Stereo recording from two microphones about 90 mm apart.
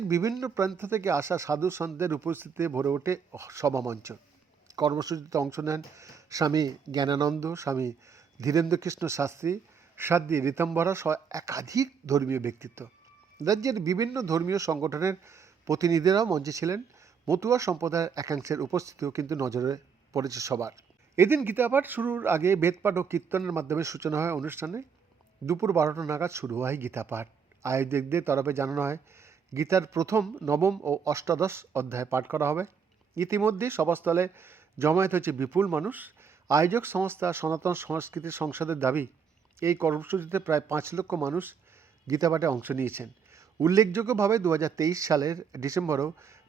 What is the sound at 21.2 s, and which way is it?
Speech, 25° right (ahead or behind).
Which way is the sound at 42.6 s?
25° right (ahead or behind).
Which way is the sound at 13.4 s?
40° right (ahead or behind).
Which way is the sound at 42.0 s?
40° right (ahead or behind).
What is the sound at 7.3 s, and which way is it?
A man's voice, 30° right (ahead or behind).